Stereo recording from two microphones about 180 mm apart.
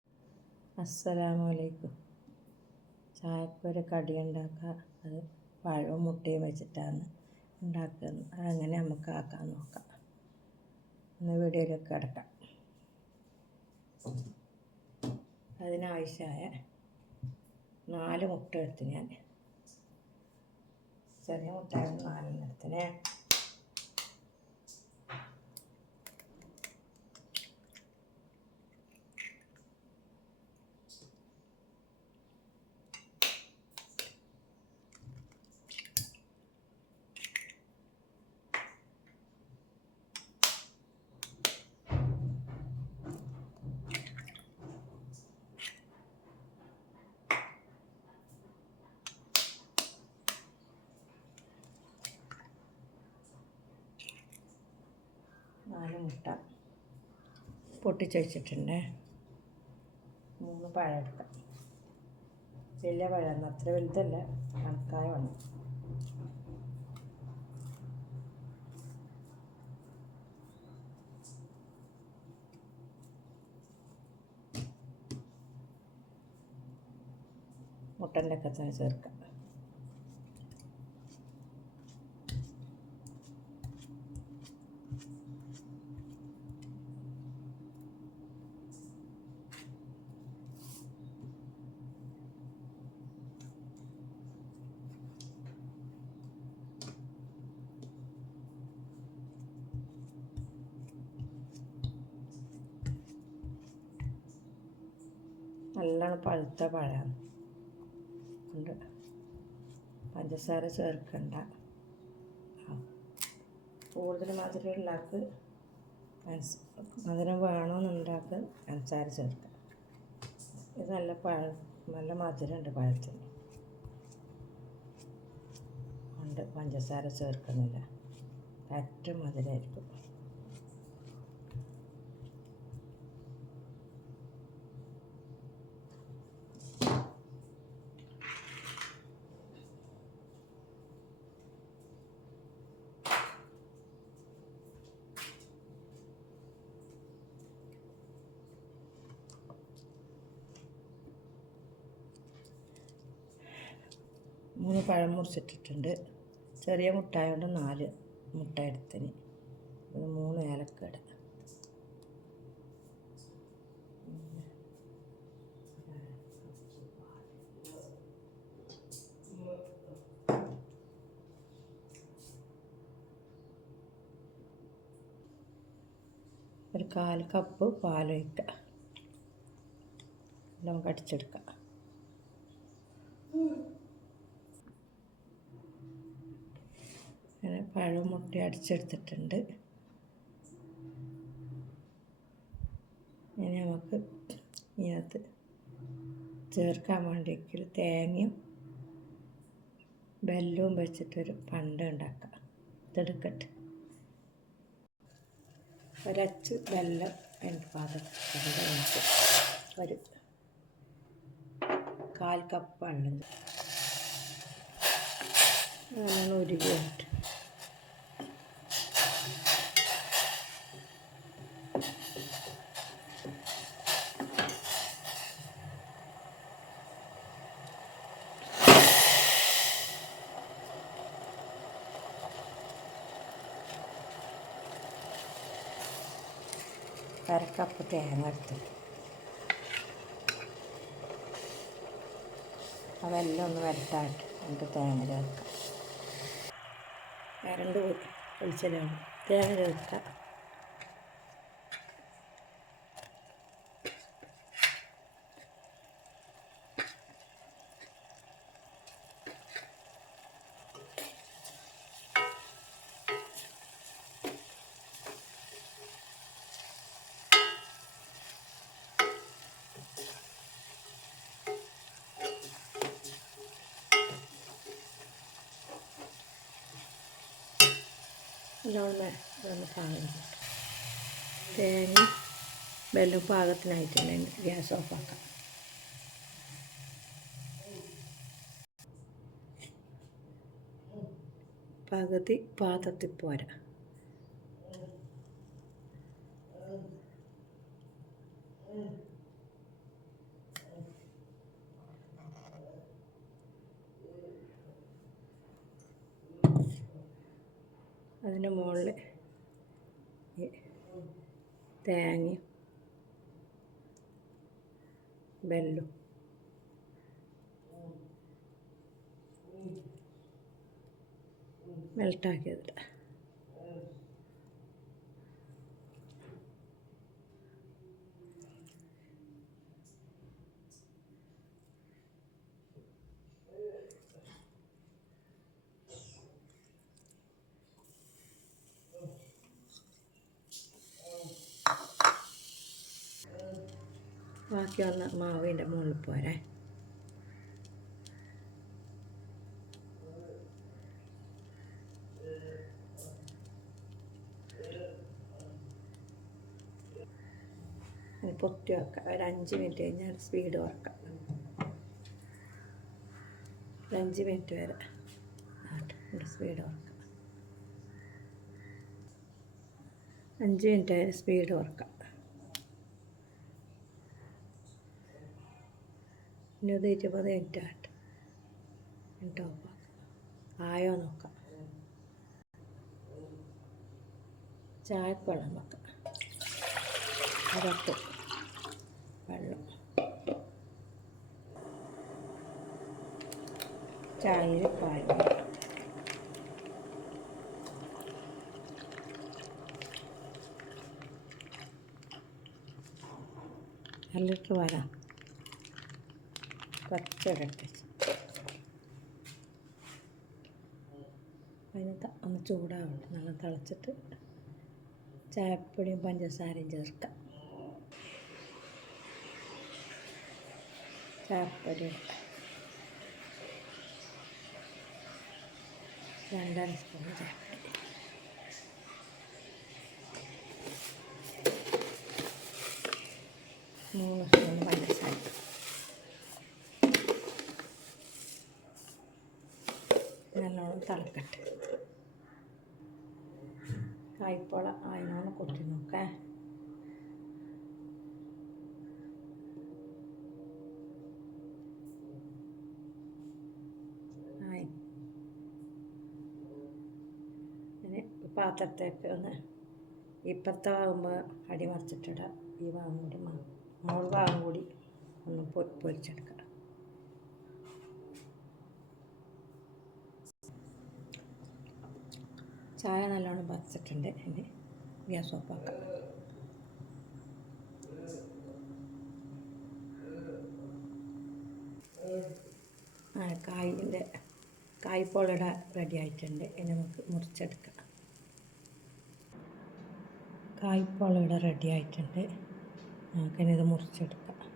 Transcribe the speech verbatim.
അസ്സലാമു അലൈക്കും. ചായക്കൊരു കടി ഉണ്ടാക്കുക, അത് പഴവും മുട്ടയും വെച്ചിട്ടാണ് ഉണ്ടാക്കുന്നത്. അതങ്ങനെ നമുക്ക് ആക്കാൻ നോക്കാം. ഇന്ന് വീഡിയോയിലേക്ക് കിടക്കാം. അതിനാവശ്യമായ നാല് മുട്ട എടുത്ത് ഞാൻ ചെറിയ മുട്ടയായിരുന്നു നാലെണ്ണം എടുത്തിനെ. നാല് മുട്ട പൊട്ടിച്ച് വെച്ചിട്ടുണ്ട്. മൂന്ന് പഴം എടുക്കാം. വലിയ പഴം, അത്ര വലുതല്ല, കണക്കായ വേണം. മുട്ടൻ്റെ ഒക്കെ തന്നെ ചേർക്കാം. നല്ലോണം പഴുത്ത പഴമാണ് ഉണ്ട്. പഞ്ചസാര ചേർക്കണ്ട. കൂടുതൽ മധുരം ഉണ്ടാക്ക് മധുരം വേണമെന്നുണ്ടാക്ക് പഞ്ചസാര ചേർക്കാം. ഇത് നല്ല പഴ നല്ല മധുരമുണ്ട് പഴത്തിന് ഉണ്ട്. പഞ്ചസാര ചേർക്കുന്നില്ല, ഏറ്റവും മധുരമായിരിക്കും. മൂന്ന് പഴം മുറിച്ചിട്ടിട്ടുണ്ട്. ചെറിയ മുട്ടായതുകൊണ്ട് നാല് മുട്ട എടുത്തിന്. ഇത് മൂന്ന് ഏലക്കട, ഒരു കാൽ കപ്പ് പാലൊഴിക്കുക. നമുക്ക് അടിച്ചെടുക്കാം. അങ്ങനെ പഴം മുട്ട അടിച്ചെടുത്തിട്ടുണ്ട്. ഇനി നമുക്ക് ഇതിനകത്ത് ചേർക്കാൻ വേണ്ടിയെങ്കിൽ തേങ്ങയും ബെല്ലവും വെച്ചിട്ടൊരു പണ്ട് ഉണ്ടാക്കാം. ഇതെടുക്കട്ടെ. ഒരച്ച് വെള്ളം രണ്ട് പാത്രത്തിൽ ഒരു കാൽ കപ്പ് വെള്ളം അങ്ങനെ ഉരുകിയിട്ട് അരക്കപ്പ് തേങ്ങ എടുത്തിട്ട് അതെല്ലാം ഒന്ന് വരട്ടായിട്ട് നമുക്ക് തേങ്ങ ചേർക്കാം. കരണ്ട് ഒഴിച്ചാലാണ് തേങ്ങ ചേർക്കാം. ഇതാണ് ഇതൊന്ന് പാകം തേങ്ങ വെള്ളം പാകത്തിനായിട്ടുണ്ട്. ഗ്യാസ് ഓഫാക്കാം. പകുതി പാത്രത്തിൽ പോരാ. അതിൻ്റെ മുകളിൽ തേങ്ങയും വെല്ലവും മെൽട്ടാക്കിയത് ബാക്കിയുള്ള മാവിൻ്റെ മുകളിൽ പോരെ. പൊത്തി വെക്കാം. ഒരു അഞ്ച് മിനിറ്റ് കഴിഞ്ഞാൽ സ്പീഡ് കുറക്കാം. ഒരു അഞ്ച് മിനിറ്റ് വരെ സ്പീഡ് കുറക്കാം. അഞ്ച് മിനിറ്റ് വരെ സ്പീഡ് കുറക്കാം. ഇരുപത് ഇരുപത് മിനിറ്റ് ആട്ടെ. മിനിറ്റ് ഓഫാക്കാം. ആയോ നോക്കാം. ചായപ്പഴം വെക്കാം. അകത്ത് വെള്ളം ചായയിൽ പാൽ അതിലേക്ക് വരാം. പച്ചരട്ട് അതിന് ഒന്ന് ചൂടാവണം. നല്ല തിളച്ചിട്ട് ചായപ്പൊടിയും പഞ്ചസാരയും ചേർക്കാം. ചായപ്പൊടി രണ്ടര സ്പൂൺ ചായപ്പൊടി, മൂന്ന് സ്പൂൺ പഞ്ചസാര, നല്ലോണം തിളക്കട്ടെ. കായ്പോള അതിനോട് കുത്തി നോക്കാം. ആയി ഇനി പാത്രത്തേക്ക് ഒന്ന് ഇപ്പത്തെ ആകുമ്പോൾ അടി മറിച്ചിട്ടിടാം. ഈ ഭാഗം കൂടി മോൾ ഭാഗം കൂടി ഒന്ന് പൊരിച്ചെടുക്കാം. ചായ നല്ലോണം പറിച്ചിട്ടുണ്ട്. ഇനി ഗ്യാസ് ഓഫാക്കാം. ആ കായിൻ്റെ കായ്പോളട റെഡി ആയിട്ടുണ്ട്. ഇനി നമുക്ക് മുറിച്ചെടുക്കാം. കായ്പോളട റെഡി ആയിട്ടുണ്ട്. നമുക്കിനിത് മുറിച്ചെടുക്കാം.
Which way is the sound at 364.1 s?
60° right (ahead or behind).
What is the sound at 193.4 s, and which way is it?
Speech, 55° right (ahead or behind).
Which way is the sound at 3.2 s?
25° right (ahead or behind).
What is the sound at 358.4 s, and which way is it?
Speech, 55° right (ahead or behind).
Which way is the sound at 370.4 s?
60° right (ahead or behind).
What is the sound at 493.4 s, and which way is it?
A woman's voice, 40° right (ahead or behind).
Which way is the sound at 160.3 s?
45° right (ahead or behind).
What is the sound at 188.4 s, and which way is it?
A woman's voice, 50° right (ahead or behind).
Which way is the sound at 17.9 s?
40° right (ahead or behind).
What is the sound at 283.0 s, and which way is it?
A woman's voice, 60° right (ahead or behind).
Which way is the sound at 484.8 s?
40° right (ahead or behind).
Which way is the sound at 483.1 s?
40° right (ahead or behind).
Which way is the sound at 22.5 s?
40° right (ahead or behind).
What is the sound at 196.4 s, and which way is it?
A woman's voice, 50° right (ahead or behind).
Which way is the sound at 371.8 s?
65° right (ahead or behind).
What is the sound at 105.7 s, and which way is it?
A woman's voice, 40° right (ahead or behind).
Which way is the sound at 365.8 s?
40° right (ahead or behind).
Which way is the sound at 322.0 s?
55° right (ahead or behind).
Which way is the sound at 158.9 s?
50° right (ahead or behind).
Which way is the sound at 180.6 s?
45° right (ahead or behind).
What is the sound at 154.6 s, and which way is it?
Speech, 60° right (ahead or behind).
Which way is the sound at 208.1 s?
Centre (ahead or behind).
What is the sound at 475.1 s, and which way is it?
A woman's voice, 35° right (ahead or behind).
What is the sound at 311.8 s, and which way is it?
Speech, 60° right (ahead or behind).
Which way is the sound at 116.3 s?
45° right (ahead or behind).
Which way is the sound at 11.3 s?
20° right (ahead or behind).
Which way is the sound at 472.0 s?
25° right (ahead or behind).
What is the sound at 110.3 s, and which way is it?
A woman's voice, 35° right (ahead or behind).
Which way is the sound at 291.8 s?
60° right (ahead or behind).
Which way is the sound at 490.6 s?
30° right (ahead or behind).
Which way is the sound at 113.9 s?
45° right (ahead or behind).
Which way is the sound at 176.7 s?
45° right (ahead or behind).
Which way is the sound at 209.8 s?
40° right (ahead or behind).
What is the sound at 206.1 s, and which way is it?
Speech, 30° right (ahead or behind).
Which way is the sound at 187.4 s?
55° right (ahead or behind).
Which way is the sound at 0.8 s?
20° right (ahead or behind).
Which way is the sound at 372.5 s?
Centre (ahead or behind).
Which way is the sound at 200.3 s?
55° right (ahead or behind).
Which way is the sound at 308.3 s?
60° right (ahead or behind).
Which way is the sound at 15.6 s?
40° right (ahead or behind).